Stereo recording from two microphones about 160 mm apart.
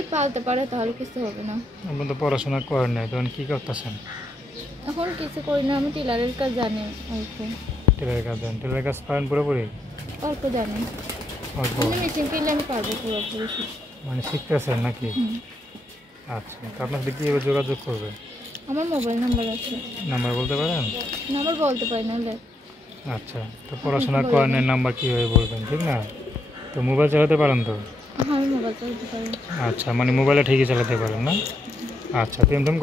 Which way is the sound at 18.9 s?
45° right (ahead or behind).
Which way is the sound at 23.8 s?
10° right (ahead or behind).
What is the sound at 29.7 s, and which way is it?
Speech, 5° right (ahead or behind).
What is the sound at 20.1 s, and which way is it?
Speech, 5° right (ahead or behind).